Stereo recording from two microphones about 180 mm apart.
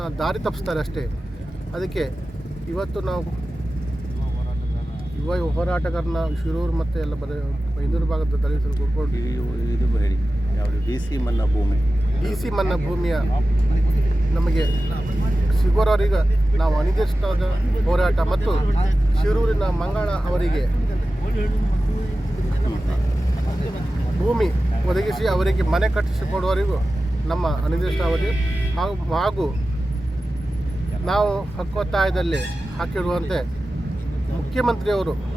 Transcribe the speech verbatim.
ದಾರಿ ತಪ್ಪಿಸ್ತಾರೆ ಅಷ್ಟೇ. ಅದಕ್ಕೆ ಇವತ್ತು ನಾವು ಯುವ ಹೋರಾಟಗಾರನ ಶಿರೂರು ಮತ್ತು ಎಲ್ಲ ಬದ ಐನೂರು ಭಾಗದ ದಲಿತರು ಕೂತ್ಕೊಂಡು ಇದು ಹೇಳಿ ಯಾವುದು ಡಿ ಸಿ ಮನ್ನಾ ಭೂಮಿ ಡಿ ಸಿ ಮನ್ನಾ ಭೂಮಿಯ ನಮಗೆ ಸಿಗೋರವರಿಗೆ ನಾವು ಅನಿರ್ದಿಷ್ಟವಾದ ಹೋರಾಟ ಮತ್ತು ಶಿರೂರಿನ ಮಂಗಳ ಅವರಿಗೆ ಭೂಮಿ ಒದಗಿಸಿ ಅವರಿಗೆ ಮನೆ ಕಟ್ಟಿಸಿಕೊಡುವವರಿಗೂ ನಮ್ಮ ಅನಿರ್ದಿಷ್ಟಾವಧಿ ಹಾಗೂ ಹಾಗೂ ನಾವು ಹಕ್ಕೊತ್ತಾಯದಲ್ಲಿ ಹಾಕಿರುವಂತೆ ಮುಖ್ಯಮಂತ್ರಿಯವರು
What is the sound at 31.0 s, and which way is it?
Speech, centre (ahead or behind).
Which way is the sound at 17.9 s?
Centre (ahead or behind).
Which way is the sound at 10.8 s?
20° left (ahead or behind).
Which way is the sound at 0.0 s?
Centre (ahead or behind).